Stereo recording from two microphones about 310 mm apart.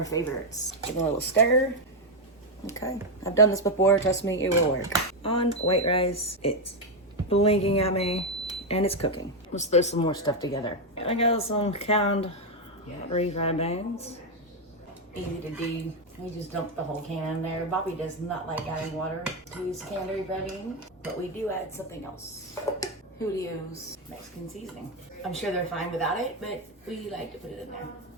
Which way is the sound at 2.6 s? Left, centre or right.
Centre.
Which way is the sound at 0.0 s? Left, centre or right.
Centre.